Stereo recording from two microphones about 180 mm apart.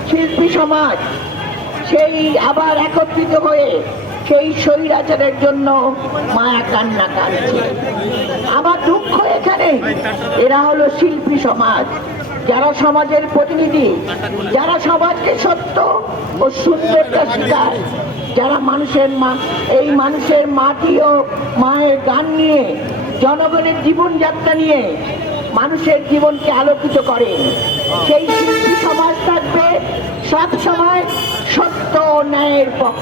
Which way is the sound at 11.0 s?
30° right (ahead or behind).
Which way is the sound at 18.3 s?
30° right (ahead or behind).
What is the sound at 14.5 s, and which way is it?
A man's voice, 30° right (ahead or behind).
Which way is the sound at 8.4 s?
30° right (ahead or behind).